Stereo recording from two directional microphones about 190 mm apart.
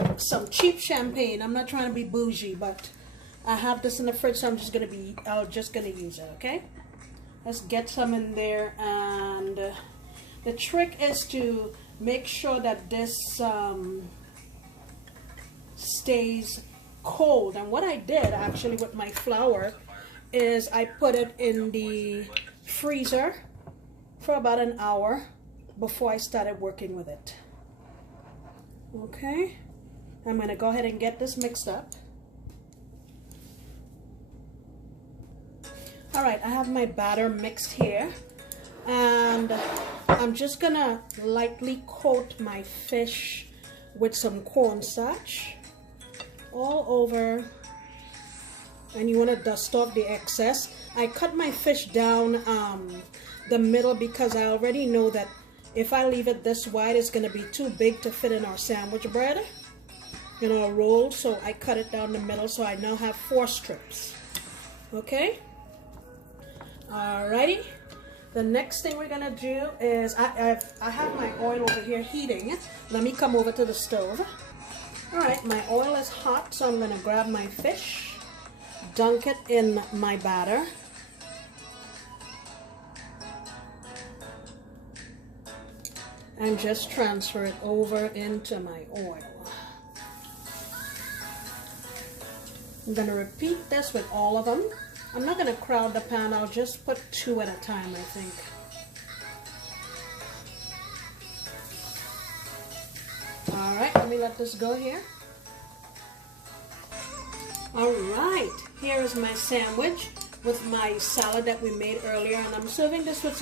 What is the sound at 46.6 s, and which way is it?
Speech, 50° right (ahead or behind).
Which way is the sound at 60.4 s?
55° right (ahead or behind).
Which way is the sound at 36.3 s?
45° right (ahead or behind).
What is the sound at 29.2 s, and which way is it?
Speech, 45° right (ahead or behind).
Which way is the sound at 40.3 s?
50° right (ahead or behind).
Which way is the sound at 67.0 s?
55° right (ahead or behind).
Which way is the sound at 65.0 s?
50° right (ahead or behind).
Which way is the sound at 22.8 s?
50° right (ahead or behind).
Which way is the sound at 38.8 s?
50° right (ahead or behind).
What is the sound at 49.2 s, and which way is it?
Speech, 50° right (ahead or behind).